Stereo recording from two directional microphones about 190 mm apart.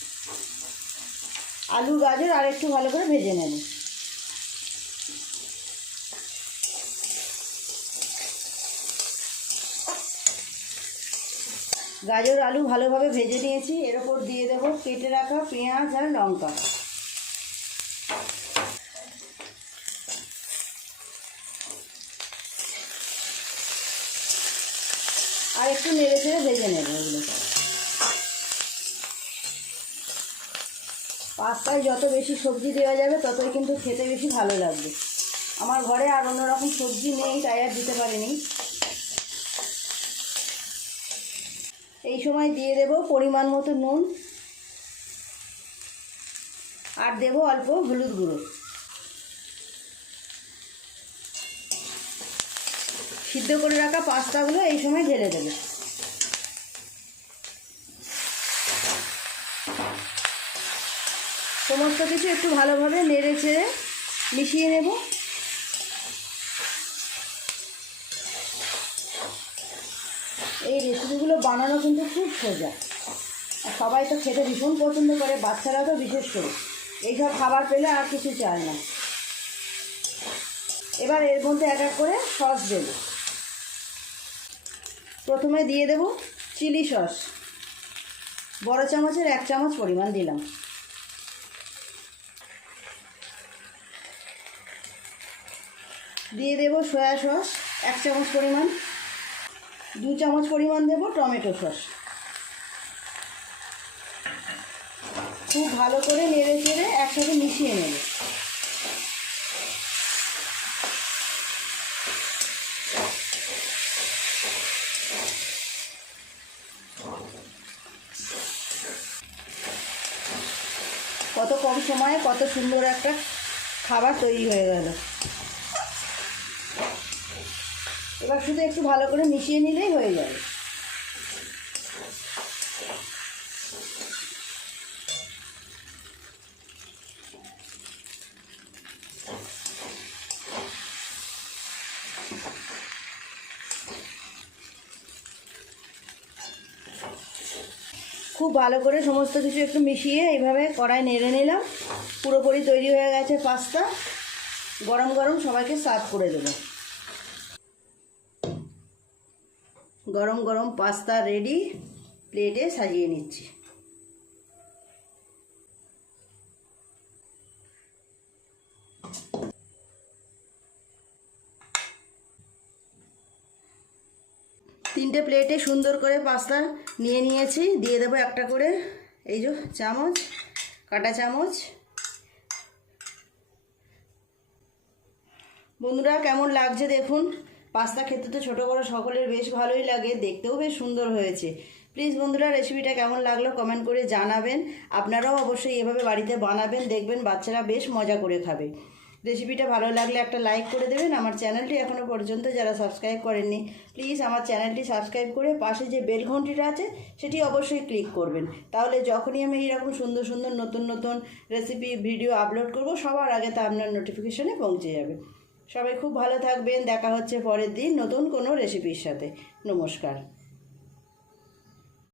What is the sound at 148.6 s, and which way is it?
Speech, 40° left (ahead or behind).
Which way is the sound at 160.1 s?
50° left (ahead or behind).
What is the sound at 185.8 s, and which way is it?
Speech, 50° left (ahead or behind).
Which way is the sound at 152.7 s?
40° left (ahead or behind).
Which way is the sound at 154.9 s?
45° left (ahead or behind).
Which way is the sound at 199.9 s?
50° left (ahead or behind).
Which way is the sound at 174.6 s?
55° left (ahead or behind).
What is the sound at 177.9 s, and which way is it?
Speech, 55° left (ahead or behind).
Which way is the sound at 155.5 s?
40° left (ahead or behind).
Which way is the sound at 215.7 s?
45° left (ahead or behind).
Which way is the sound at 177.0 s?
50° left (ahead or behind).